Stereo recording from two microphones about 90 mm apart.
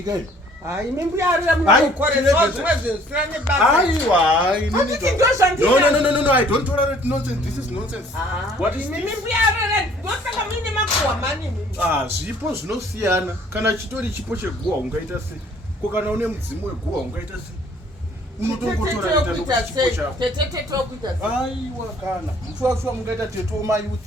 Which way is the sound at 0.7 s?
25° right (ahead or behind).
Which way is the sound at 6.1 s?
20° right (ahead or behind).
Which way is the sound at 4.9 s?
35° right (ahead or behind).